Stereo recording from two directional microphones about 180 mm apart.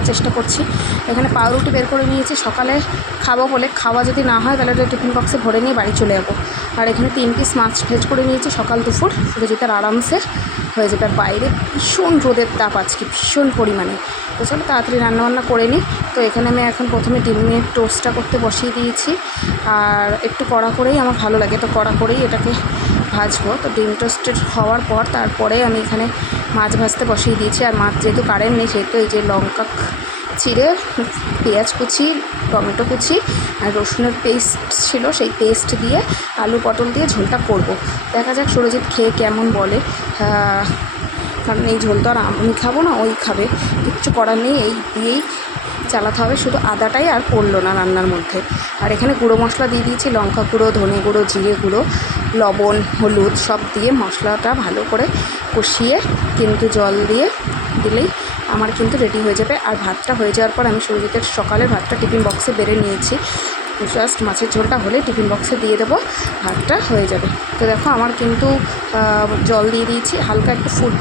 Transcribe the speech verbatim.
চেষ্টা করছি। এখানে পাউরুটি বের করে নিয়েছি, সকালে খাবো বলে, খাওয়া যদি না হয় তাহলে টিফিন বক্সে ভরে নিয়ে বাড়ি চলে যাবো। আর এখানে তিন পিস মাছ ভেজ করে নিয়েছি, সকাল দুপুর সুরজিৎ আর আরামসে হয়ে যাবে। আর বাইরে ভীষণ রোদের তাপ আজকে, ভীষণ পরিমাণে। তো চলো তাড়াতাড়ি রান্নাবান্না করে নিই। তো এখানে আমি এখন প্রথমে ডিমের টোস্টটা করতে বসিয়ে দিয়েছি, আর একটু কড়া করেই আমার ভালো লাগে, তো কড়া করেই এটাকে ভাজবো। তো ডিম টোস্টেড হওয়ার পর তারপরে আমি এখানে মাছ ভাজতে বসিয়ে দিয়েছি। আর মাছ যেহেতু কারেন্ট নেই সেহেতু এই যে লঙ্কা চিড়ে, পেঁয়াজ কুচি, টমেটো কুচি আর রসুনের পেস্ট ছিল, সেই পেস্ট দিয়ে আলু পটল দিয়ে ঝোলটা করব। দেখা যাক সুরজিৎ খেয়ে কেমন বলে, কারণ এই ঝোল তো আর আমি খাবো না, ওই খাবে, কিচ্ছু করার নেই, এই দিয়েই চালাতে হবে। শুধু আদাটাই আর পড়লো না রান্নার মধ্যে। আর এখানে গুঁড়ো মশলা দিয়ে দিয়েছি, লঙ্কা গুঁড়ো, ধনে গুঁড়ো, জিরে গুঁড়ো, লবণ, হলুদ সব দিয়ে মশলাটা ভালো করে কষিয়ে কিন্তু জল দিয়ে দিলেই আমার কিন্তু রেডি হয়ে যাবে। আর ভাতটা হয়ে যাওয়ার পর আমি সুরজিতের সকালের ভাতটা টিফিন বক্সে বেড়ে নিয়েছি, জাস্ট মাছের ঝোলটা হলে টিফিন বক্সে দিয়ে দেবো, ভাতটা হয়ে যাবে। তো দেখো আমার কিন্তু জল দিয়ে দিয়েছি, হালকা একটু ফুটবে।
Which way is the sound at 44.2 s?
20° left (ahead or behind).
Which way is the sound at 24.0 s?
25° left (ahead or behind).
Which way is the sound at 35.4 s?
25° left (ahead or behind).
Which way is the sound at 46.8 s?
20° left (ahead or behind).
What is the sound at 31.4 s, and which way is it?
Speech, 25° left (ahead or behind).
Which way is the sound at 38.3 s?
30° left (ahead or behind).